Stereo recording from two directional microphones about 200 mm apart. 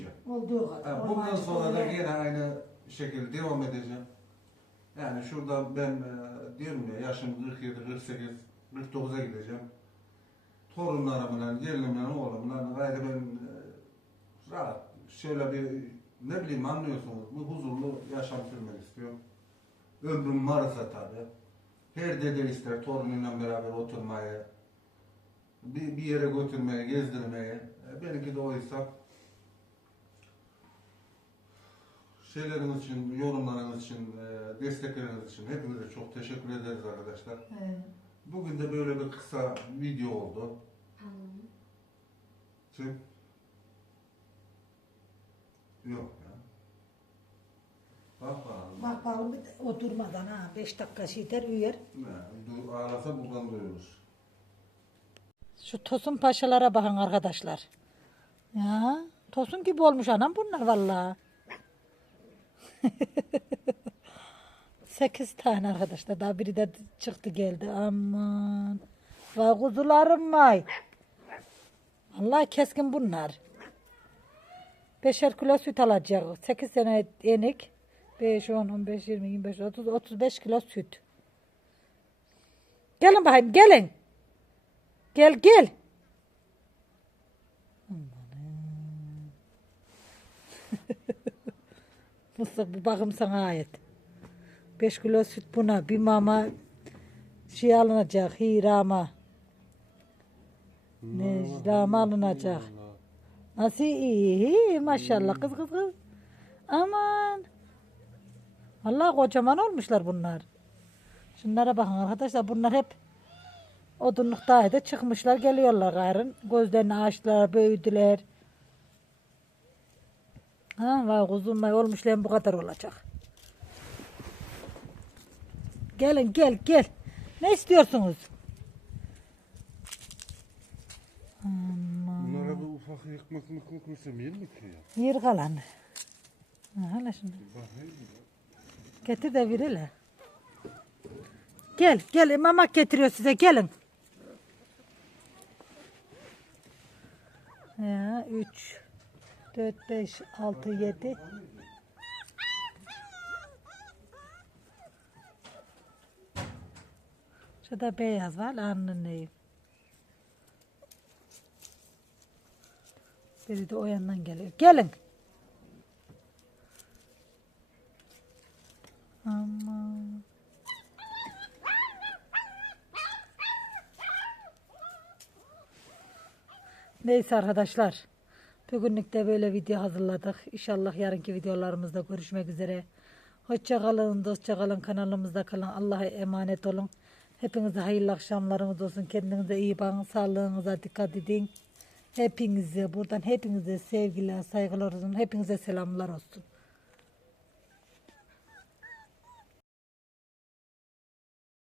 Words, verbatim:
Olduğu kadar. Yani bundan sonra da yine aynı şekilde devam edeceğim. Yani şurada ben e, diyorum ya, yaşım kırk yedi, kırk sekiz, kırk dokuza gideceğim. Torunlarımla, gelinimle, oğlumla gayrı ben e, rahat, şöyle bir, ne bileyim anlıyorsunuz, bu huzurlu yaşam sürmek istiyorum. Ömrüm varsa tabii. Her dede ister torunuyla beraber oturmayı, bir, bir yere götürmeyi, gezdirmeyi. E, benimki de oysa. Şeyleriniz için, yorumlarınız için, destekleriniz için hepinize çok teşekkür ederiz arkadaşlar. Evet. Bugün de böyle bir kısa video oldu. Tamam. Kim? Yok ya. Bak bakalım. Bak bakalım oturmadan ha, beş dakika şeyler uyar. Ne? Ağlasa buradan duyulur. Şu Tosun paşalara bakın arkadaşlar. Ya, Tosun gibi olmuş anam bunlar vallahi. Sekiz tane arkadaşlar, daha biri de çıktı geldi. Aman vay kuzularım vay. Allah keskin bunlar. Beşer kilo süt alacak. Sekiz sene enik. Beş, on, on beş, yirmi, yirmi beş, otuz, otuz beş kilo süt. Gelin bakayım, gelin. Gel gel. Mısır bu bakım sana ait. Beş kilo süt buna, bir mama şey alınacak, hirama. Necrama alınacak. Nasıl iyi, maşallah kız kız kız. Aman. Allah kocaman olmuşlar bunlar. Şunlara bakın arkadaşlar, bunlar hep odunluktaydı, çıkmışlar geliyorlar gayrın. Gözlerini açtılar, büyüdüler. Ha, vay kuzum vay, olmuşlar bu kadar olacak. Gelin gel gel. Ne istiyorsunuz? Aman. Bunlara bir ufak ekmek mekmek versem yer mi ki ya? Yer kalan. Hala şimdi. Getir de verile. Gel gel, mamak getiriyor size, gelin. Ya üç. dört, beş, altı, yedi. Şurada beyaz var, anlayayım. Biri de o yandan geliyor. Gelin. Aman. Neyse arkadaşlar. Bugünlük de böyle video hazırladık. İnşallah yarınki videolarımızda görüşmek üzere. Hoşça kalın, dostça kalın, kanalımızda kalın. Allah'a emanet olun. Hepinize hayırlı akşamlarınız olsun. Kendinize iyi bakın. Sağlığınıza dikkat edin. Hepinize buradan hepinize sevgiler, saygılar olsun. Hepinize selamlar olsun.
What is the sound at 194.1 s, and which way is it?
Speech, centre (ahead or behind).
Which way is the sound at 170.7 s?
30° left (ahead or behind).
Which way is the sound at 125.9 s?
5° right (ahead or behind).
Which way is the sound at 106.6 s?
5° right (ahead or behind).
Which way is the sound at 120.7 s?
Centre (ahead or behind).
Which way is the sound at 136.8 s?
5° right (ahead or behind).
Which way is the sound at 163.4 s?
5° right (ahead or behind).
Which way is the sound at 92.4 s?
5° right (ahead or behind).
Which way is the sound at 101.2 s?
5° right (ahead or behind).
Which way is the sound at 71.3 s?
5° right (ahead or behind).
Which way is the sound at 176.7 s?
5° right (ahead or behind).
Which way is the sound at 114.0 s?
5° right (ahead or behind).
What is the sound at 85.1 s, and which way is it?
Speech, 5° right (ahead or behind).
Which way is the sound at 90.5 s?
5° right (ahead or behind).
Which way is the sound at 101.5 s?
5° right (ahead or behind).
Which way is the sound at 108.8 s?
5° right (ahead or behind).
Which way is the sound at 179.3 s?
5° right (ahead or behind).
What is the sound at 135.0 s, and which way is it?
Speech, 15° right (ahead or behind).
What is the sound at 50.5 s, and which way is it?
Speech, 55° left (ahead or behind).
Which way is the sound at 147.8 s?
5° right (ahead or behind).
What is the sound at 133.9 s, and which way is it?
Speech, 50° right (ahead or behind).